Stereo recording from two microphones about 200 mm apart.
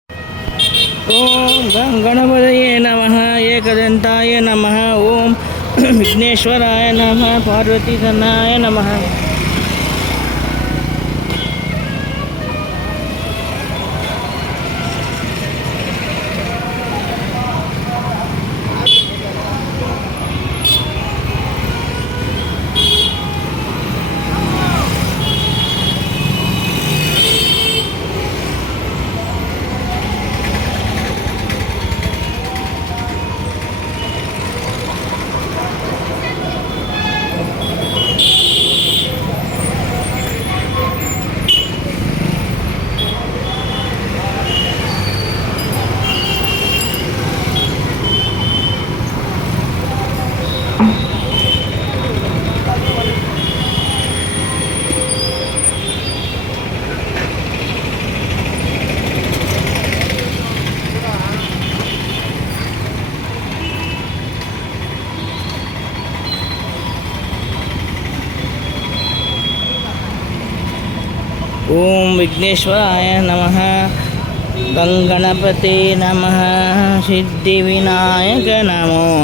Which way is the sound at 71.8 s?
35° left (ahead or behind).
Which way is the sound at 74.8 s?
30° left (ahead or behind).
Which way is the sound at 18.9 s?
30° left (ahead or behind).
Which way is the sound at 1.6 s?
40° left (ahead or behind).